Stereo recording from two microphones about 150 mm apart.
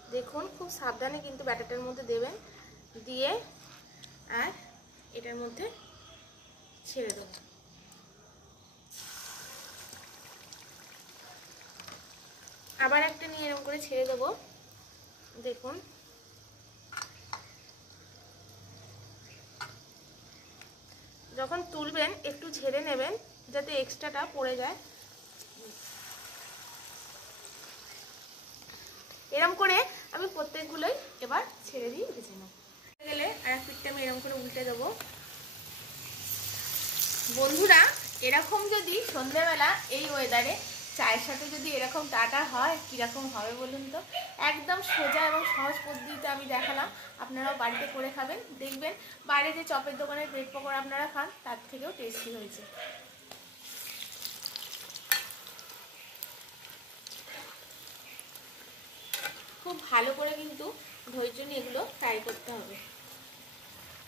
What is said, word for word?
দেখুন খুব সাবধানে কিন্তু ব্যাটারটার মধ্যে দেবেন, দিয়ে আর এটার মধ্যে ছেড়ে দেবো। আবার একটা নিয়ে এরকম করে ছেড়ে দেবো। দেখুন যখন তুলবেন একটু ঝেড়ে নেবেন যাতে এক্সট্রাটা পড়ে যায়। এরকম করে আমি প্রত্যেকগুলোই এবার ছেড়ে দিয়ে ভেজে নেব। গেলে আর এক পিঠটা আমি এরকম করে উল্টে দেবো। বন্ধুরা এরকম যদি সন্ধ্যেবেলা এই ওয়েদারে চায়ের সাথে যদি এরকম টাটা হয় কীরকম হবে বলুন তো। একদম সোজা এবং সহজ পদ্ধতিতে আমি দেখালাম, আপনারাও বাড়িতে করে খাবেন, দেখবেন বাইরে যে চপের দোকানের ব্রেড পকোড়া আপনারা খান তার থেকেও টেস্টি হয়েছে। খুব ভালো করে কিন্তু ধৈর্য নিয়ে এগুলো ফ্রাই করতে হবে।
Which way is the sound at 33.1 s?
80° left.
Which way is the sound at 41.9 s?
15° left (ahead or behind).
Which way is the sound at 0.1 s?
15° left (ahead or behind).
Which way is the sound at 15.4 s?
20° left (ahead or behind).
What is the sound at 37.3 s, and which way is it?
Speech, 70° left (ahead or behind).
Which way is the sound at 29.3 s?
15° left (ahead or behind).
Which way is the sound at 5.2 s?
60° left (ahead or behind).